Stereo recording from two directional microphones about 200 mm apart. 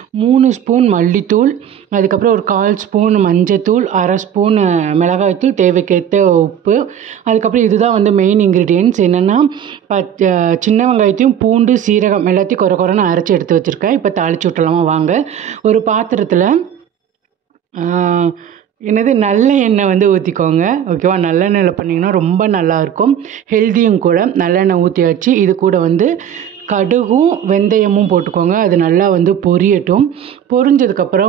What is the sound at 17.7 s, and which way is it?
Speech, 40° right (ahead or behind).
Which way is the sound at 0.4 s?
35° right (ahead or behind).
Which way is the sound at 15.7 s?
35° right (ahead or behind).